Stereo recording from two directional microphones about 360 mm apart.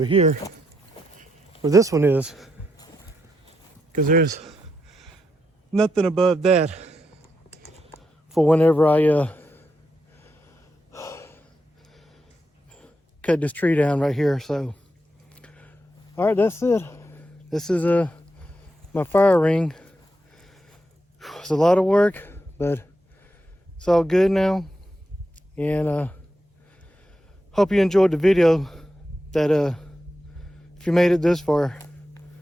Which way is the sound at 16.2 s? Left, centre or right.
Centre.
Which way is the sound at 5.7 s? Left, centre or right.
Centre.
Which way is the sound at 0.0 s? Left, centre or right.
Centre.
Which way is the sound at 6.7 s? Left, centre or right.
Centre.